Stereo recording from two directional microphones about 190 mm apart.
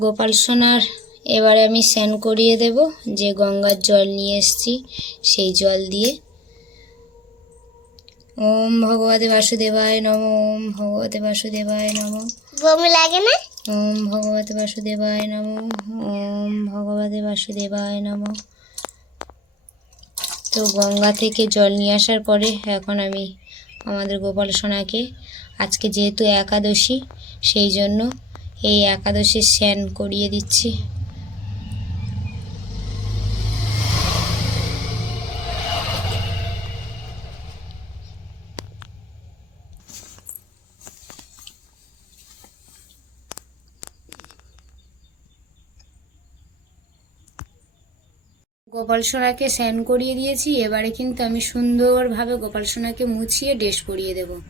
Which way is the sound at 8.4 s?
45° right (ahead or behind).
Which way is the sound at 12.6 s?
5° left (ahead or behind).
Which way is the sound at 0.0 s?
35° right (ahead or behind).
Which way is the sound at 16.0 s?
40° right (ahead or behind).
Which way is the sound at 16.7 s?
25° right (ahead or behind).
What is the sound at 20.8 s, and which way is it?
Speech, 30° right (ahead or behind).